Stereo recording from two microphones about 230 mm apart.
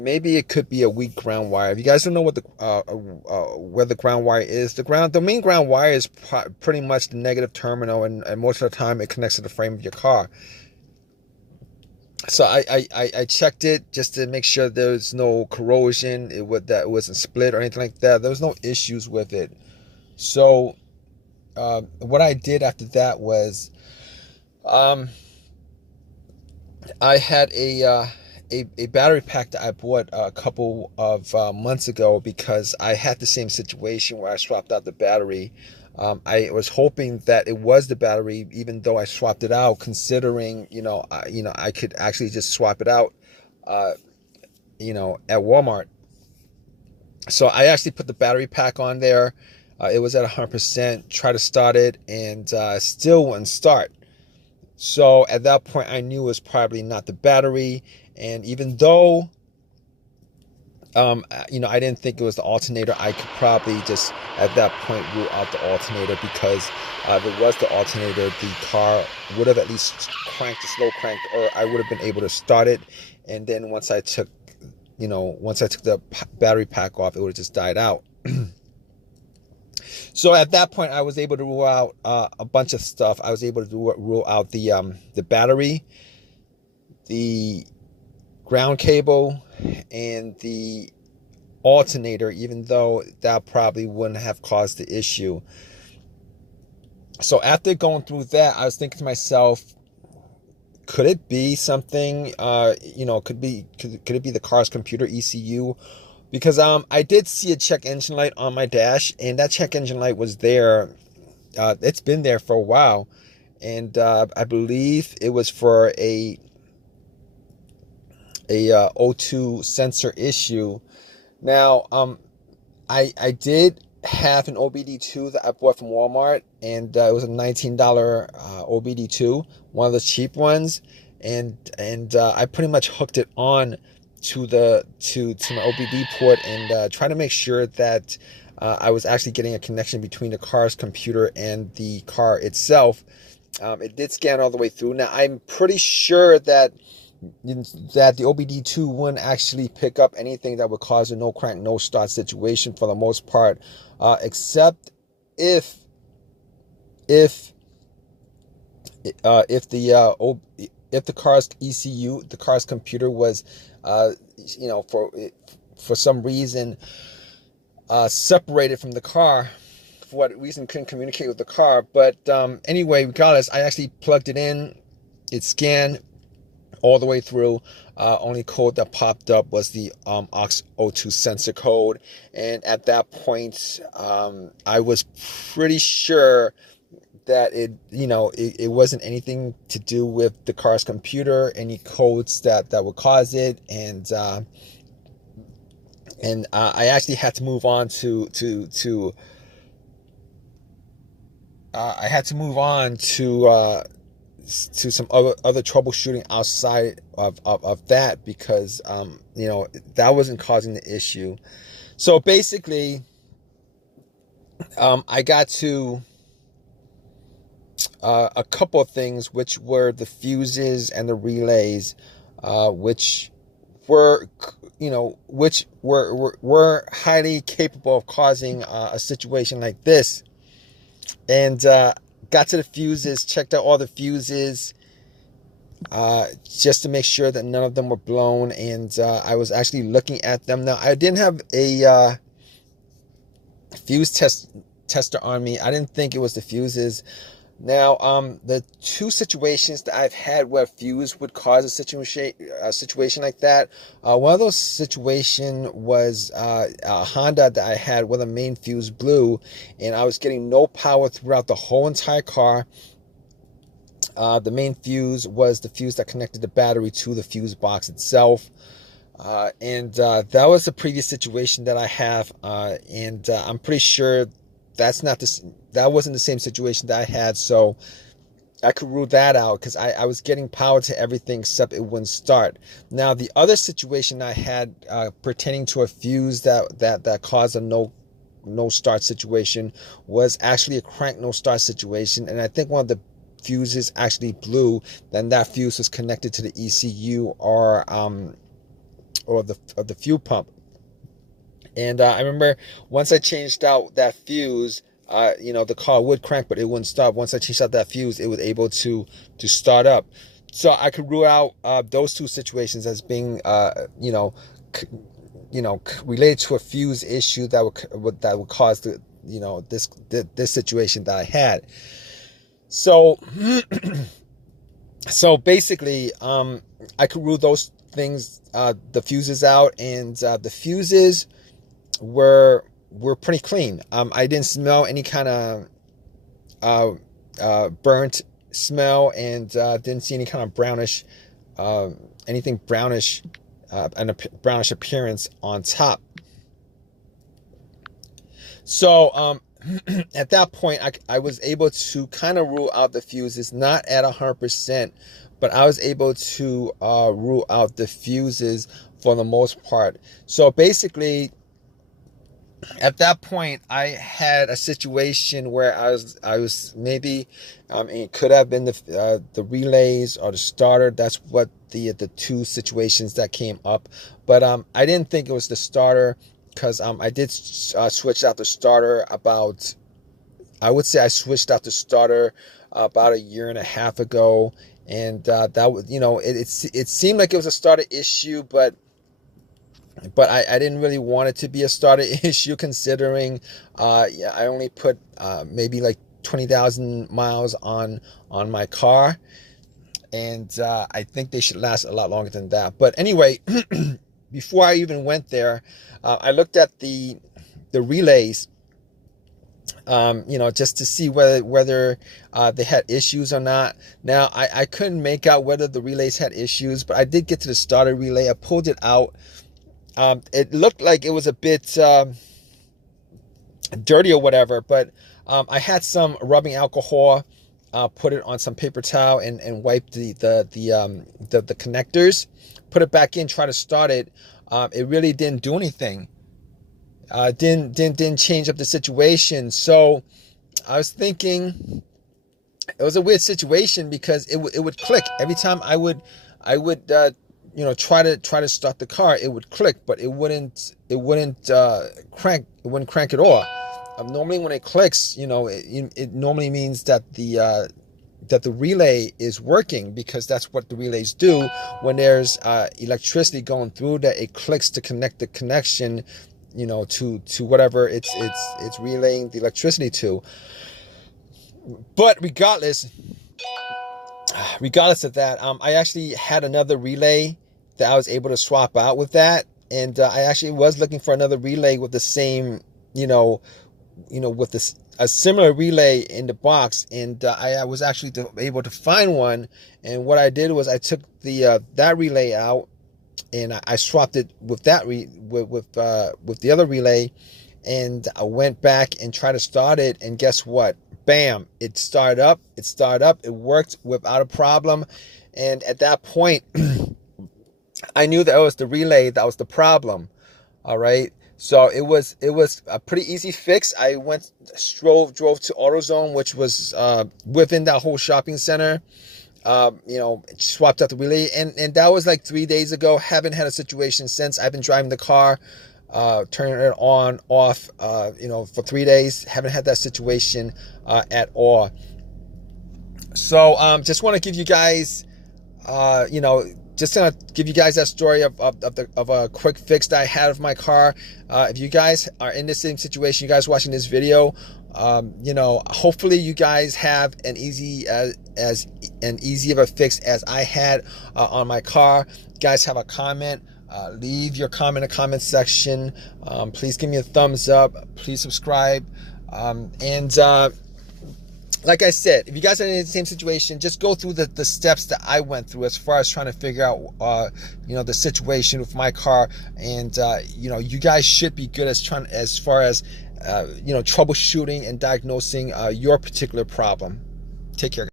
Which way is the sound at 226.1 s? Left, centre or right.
Left.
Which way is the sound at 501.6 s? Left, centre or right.
Left.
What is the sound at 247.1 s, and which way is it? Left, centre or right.
Speech, left.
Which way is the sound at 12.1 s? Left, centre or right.
Left.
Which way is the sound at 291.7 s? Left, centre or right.
Left.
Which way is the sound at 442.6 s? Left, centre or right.
Left.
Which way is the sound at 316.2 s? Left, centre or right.
Left.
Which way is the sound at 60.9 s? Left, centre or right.
Left.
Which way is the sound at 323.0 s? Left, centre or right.
Left.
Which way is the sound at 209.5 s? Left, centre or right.
Left.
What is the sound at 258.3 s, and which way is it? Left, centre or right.
Speech, left.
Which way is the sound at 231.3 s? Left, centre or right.
Left.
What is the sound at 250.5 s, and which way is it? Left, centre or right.
Speech, left.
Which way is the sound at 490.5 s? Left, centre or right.
Left.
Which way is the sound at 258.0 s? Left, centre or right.
Left.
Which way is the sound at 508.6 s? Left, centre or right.
Left.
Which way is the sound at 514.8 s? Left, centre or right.
Left.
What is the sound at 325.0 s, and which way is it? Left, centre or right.
Speech, left.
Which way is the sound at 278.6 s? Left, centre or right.
Left.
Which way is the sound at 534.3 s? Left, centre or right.
Left.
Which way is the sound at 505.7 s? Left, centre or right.
Left.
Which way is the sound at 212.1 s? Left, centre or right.
Left.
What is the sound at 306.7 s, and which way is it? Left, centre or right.
Speech, left.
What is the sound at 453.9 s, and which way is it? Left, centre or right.
Speech, left.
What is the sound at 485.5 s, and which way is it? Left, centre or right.
Speech, left.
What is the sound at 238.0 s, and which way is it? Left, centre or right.
Speech, left.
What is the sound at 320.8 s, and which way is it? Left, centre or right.
Speech, left.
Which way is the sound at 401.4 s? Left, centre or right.
Left.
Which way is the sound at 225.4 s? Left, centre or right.
Left.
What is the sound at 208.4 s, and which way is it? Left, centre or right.
Speech, left.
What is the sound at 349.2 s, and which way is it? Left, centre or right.
Speech, left.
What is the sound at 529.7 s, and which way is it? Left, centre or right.
Speech, left.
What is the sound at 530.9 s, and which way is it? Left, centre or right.
Speech, left.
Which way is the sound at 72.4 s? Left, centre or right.
Left.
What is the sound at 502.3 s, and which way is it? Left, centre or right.
Speech, left.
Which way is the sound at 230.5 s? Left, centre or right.
Left.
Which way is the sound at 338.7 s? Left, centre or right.
Left.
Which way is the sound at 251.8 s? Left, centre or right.
Left.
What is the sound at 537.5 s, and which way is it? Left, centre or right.
Speech, left.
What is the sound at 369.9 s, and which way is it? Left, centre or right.
Speech, left.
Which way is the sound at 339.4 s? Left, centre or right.
Left.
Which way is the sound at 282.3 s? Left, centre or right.
Left.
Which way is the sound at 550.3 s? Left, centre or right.
Left.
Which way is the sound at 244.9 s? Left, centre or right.
Left.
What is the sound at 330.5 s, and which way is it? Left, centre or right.
Speech, left.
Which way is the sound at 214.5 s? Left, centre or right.
Left.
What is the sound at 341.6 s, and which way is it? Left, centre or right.
Speech, left.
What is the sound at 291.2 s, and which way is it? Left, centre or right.
Speech, left.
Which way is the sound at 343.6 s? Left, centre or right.
Left.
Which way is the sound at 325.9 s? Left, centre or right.
Left.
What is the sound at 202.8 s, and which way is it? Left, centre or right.
Speech, left.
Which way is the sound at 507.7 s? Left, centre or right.
Left.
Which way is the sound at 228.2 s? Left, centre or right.
Left.